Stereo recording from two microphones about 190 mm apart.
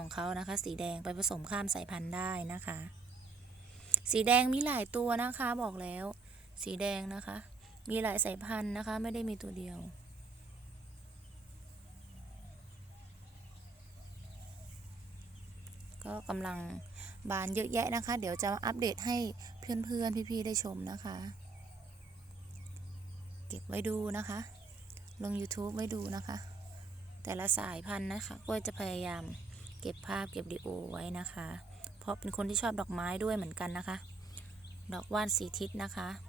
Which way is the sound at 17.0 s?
10° right (ahead or behind).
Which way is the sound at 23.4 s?
10° right (ahead or behind).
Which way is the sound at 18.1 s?
15° right (ahead or behind).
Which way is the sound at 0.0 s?
Centre (ahead or behind).